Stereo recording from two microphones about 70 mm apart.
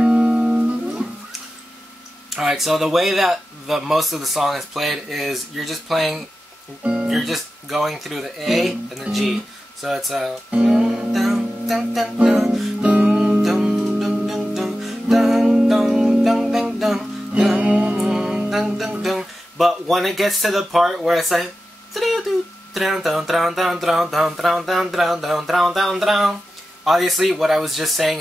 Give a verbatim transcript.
Alright, so the way that the most of the song is played is you're just playing, you're just going through the A and the G. So it's a but when it gets to the part where it's like obviously what I was just saying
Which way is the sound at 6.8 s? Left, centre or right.
Centre.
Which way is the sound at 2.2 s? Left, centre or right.
Centre.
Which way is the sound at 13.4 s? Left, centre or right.
Centre.